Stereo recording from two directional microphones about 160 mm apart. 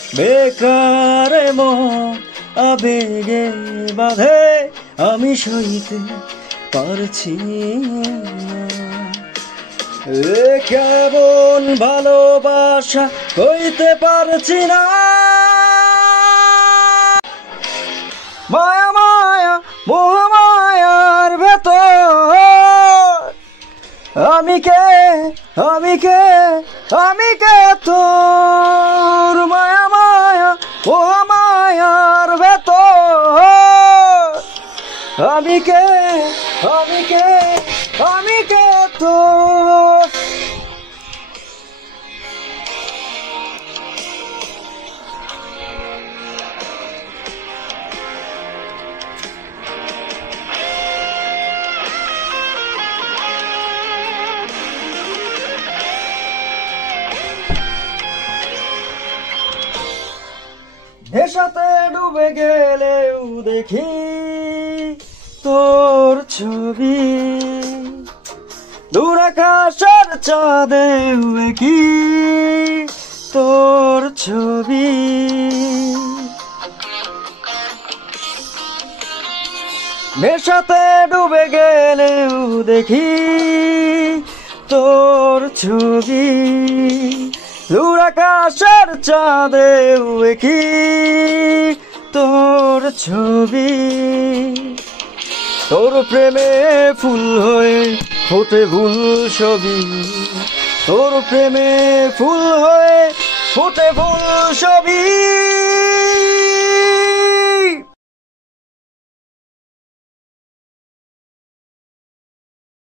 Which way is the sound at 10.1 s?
65° right (ahead or behind).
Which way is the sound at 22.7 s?
25° left (ahead or behind).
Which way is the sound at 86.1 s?
10° right (ahead or behind).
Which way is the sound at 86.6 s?
90° right.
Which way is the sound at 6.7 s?
65° right (ahead or behind).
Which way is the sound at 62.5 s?
45° right (ahead or behind).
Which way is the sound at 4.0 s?
55° right (ahead or behind).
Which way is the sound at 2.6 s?
55° right (ahead or behind).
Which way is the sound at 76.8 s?
30° right (ahead or behind).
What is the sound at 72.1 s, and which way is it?
Music, 10° right (ahead or behind).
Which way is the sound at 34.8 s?
30° right (ahead or behind).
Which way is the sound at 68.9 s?
10° right (ahead or behind).